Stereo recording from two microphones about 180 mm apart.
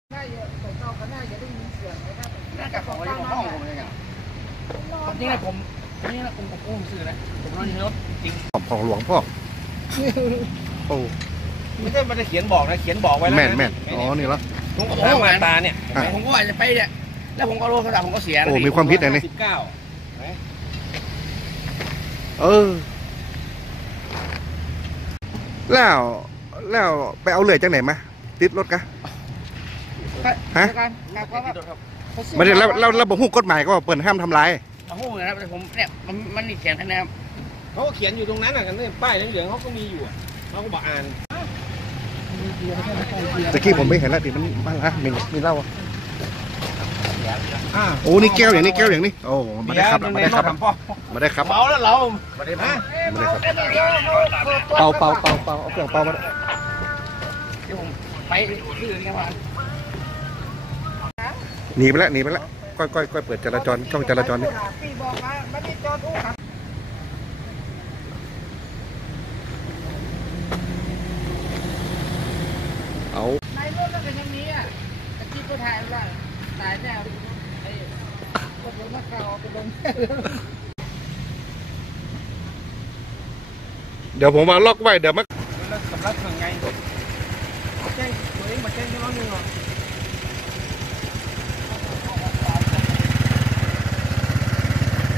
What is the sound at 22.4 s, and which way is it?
Speech, 5° right (ahead or behind).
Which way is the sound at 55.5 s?
15° right (ahead or behind).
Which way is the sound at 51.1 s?
5° right (ahead or behind).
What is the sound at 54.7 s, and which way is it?
Music, 20° right (ahead or behind).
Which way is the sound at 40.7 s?
40° left (ahead or behind).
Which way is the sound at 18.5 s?
5° right (ahead or behind).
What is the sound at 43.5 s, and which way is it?
Speech, 5° left (ahead or behind).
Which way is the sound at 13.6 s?
5° right (ahead or behind).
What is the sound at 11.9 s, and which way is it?
Speech, 15° left (ahead or behind).